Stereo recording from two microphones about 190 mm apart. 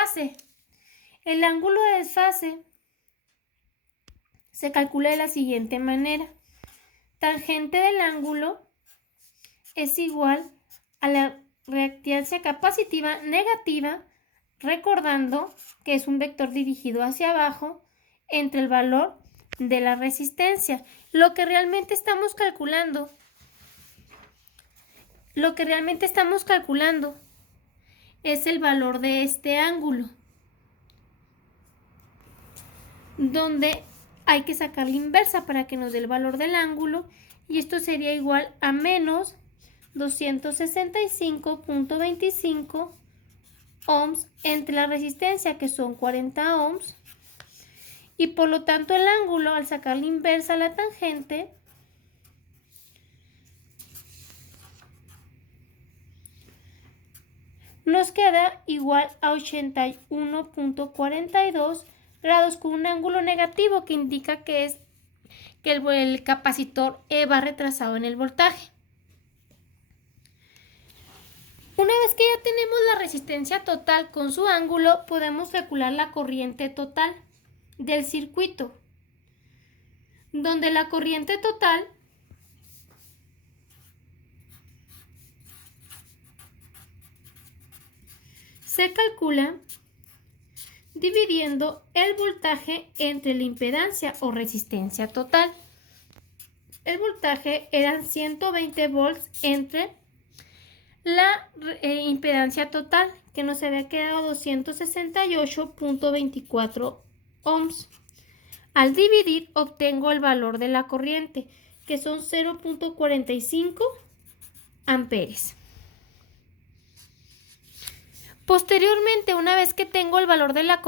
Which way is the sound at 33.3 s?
55° left (ahead or behind).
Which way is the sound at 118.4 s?
60° left (ahead or behind).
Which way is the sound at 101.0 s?
55° left (ahead or behind).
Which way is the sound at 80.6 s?
40° left (ahead or behind).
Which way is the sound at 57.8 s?
45° left (ahead or behind).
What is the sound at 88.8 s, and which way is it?
Speech, 45° left (ahead or behind).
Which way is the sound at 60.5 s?
40° left (ahead or behind).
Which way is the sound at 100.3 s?
55° left (ahead or behind).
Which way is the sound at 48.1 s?
45° left (ahead or behind).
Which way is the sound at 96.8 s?
45° left (ahead or behind).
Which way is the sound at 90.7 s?
45° left (ahead or behind).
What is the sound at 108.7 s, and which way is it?
A woman's voice, 50° left (ahead or behind).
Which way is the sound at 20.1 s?
55° left (ahead or behind).